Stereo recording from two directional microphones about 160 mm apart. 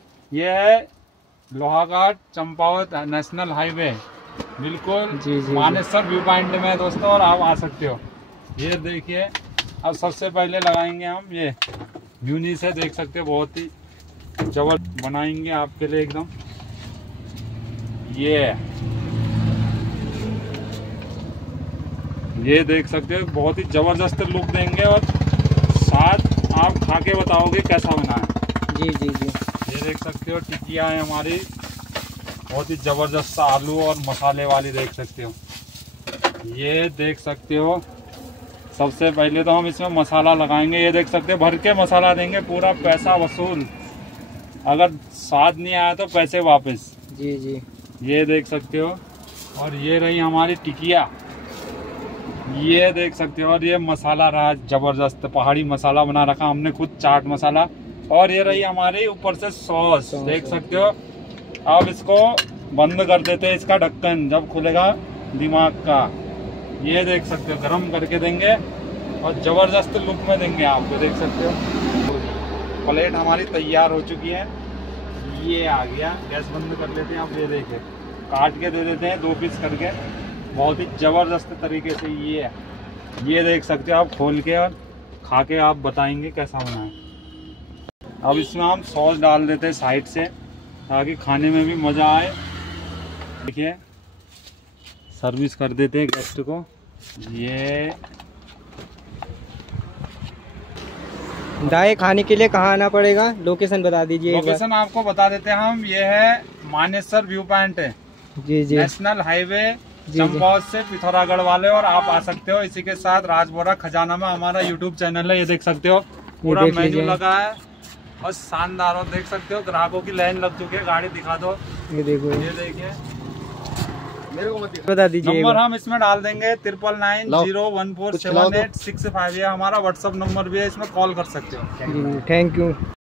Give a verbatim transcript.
ये है Lohaghat Champawat national highway, बिल्कुल जी जी मानेसर व्यू पॉइंट में दोस्तों, और आप आ सकते हो। ये देखिए, अब सबसे पहले लगाएंगे हम ये यूनी से, देख सकते हो बहुत ही जबरदस्त बनाएंगे आपके लिए एकदम। ये ये देख सकते हो बहुत ही जबरदस्त लुक देंगे, और साथ आप खा के बताओगे कैसा बना है। जी जी जी ये देख सकते हो टिकिया है हमारी, बहुत ही जबरदस्त आलू और मसाले वाली देख सकते हो। ये देख सकते हो सबसे पहले तो हम इसमें मसाला लगाएंगे। ये देख सकते हो भर के मसाला देंगे, पूरा पैसा वसूल। अगर स्वाद नहीं आया तो पैसे वापस। जी जी ये देख सकते हो, और ये रही हमारी टिकिया, ये देख सकते हो। और ये मसाला रहा जबरदस्त, पहाड़ी मसाला बना रखा हमने खुद, चाट मसाला। और ये रही हमारी ऊपर से सॉस, देख सकते हो। अब इसको बंद कर देते हैं, इसका ढक्कन जब खुलेगा दिमाग का। ये देख सकते हो गरम करके देंगे, और जबरदस्त लुक में देंगे आपको, देख सकते हो। प्लेट हमारी तैयार हो चुकी है, ये आ गया। गैस बंद कर लेते हैं। आप ये देखें, काट के दे देते हैं दो पीस करके, बहुत ही जबरदस्त तरीके से। ये ये देख सकते हो आप, खोल के और खा के आप बताएंगे कैसा बना है। अब इसमें हम सॉस डाल देते हैं साइड से, ताकि खाने में भी मज़ा आए। देखिए सर्विस कर देते हैं गेस्ट को। ये दाएं खाने के लिए कहाँ आना पड़ेगा, लोकेशन बता दीजिए। लोकेशन आपको बता देते हैं हम, ये है मानेसर व्यू पॉइंट है जी जी, नेशनल हाईवे चंपावत से पिथौरागढ़ वाले, और आप आ सकते हो। इसी के साथ राजबोरा खजाना में हमारा यूट्यूब चैनल है, ये देख सकते हो पूरा मेन्यू लगा है, और शानदार। और देख सकते हो ग्राहकों की लाइन लग चुकी है, गाड़ी दिखा दो। ये देखो, ये देखिए, मेरे को बता दीजिए। नंबर हम इसमें डाल देंगे triple nine zero one four seven eight six five, ये हमारा व्हाट्सअप नंबर भी है, इसमें कॉल कर सकते हो। Thank you.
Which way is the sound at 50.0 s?
35° left (ahead or behind).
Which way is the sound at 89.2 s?
70° left (ahead or behind).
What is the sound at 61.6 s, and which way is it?
Speech, 45° left (ahead or behind).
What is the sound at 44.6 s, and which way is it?
A man's voice, 45° left (ahead or behind).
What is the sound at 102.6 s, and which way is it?
Speech, 15° left (ahead or behind).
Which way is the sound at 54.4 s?
35° left (ahead or behind).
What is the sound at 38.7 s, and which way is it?
Speech, 50° left (ahead or behind).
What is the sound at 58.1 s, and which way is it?
A man's voice, 70° left (ahead or behind).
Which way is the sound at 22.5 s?
70° left (ahead or behind).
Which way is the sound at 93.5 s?
55° left (ahead or behind).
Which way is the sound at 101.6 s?
Centre (ahead or behind).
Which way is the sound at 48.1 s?
45° left (ahead or behind).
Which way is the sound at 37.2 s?
35° left (ahead or behind).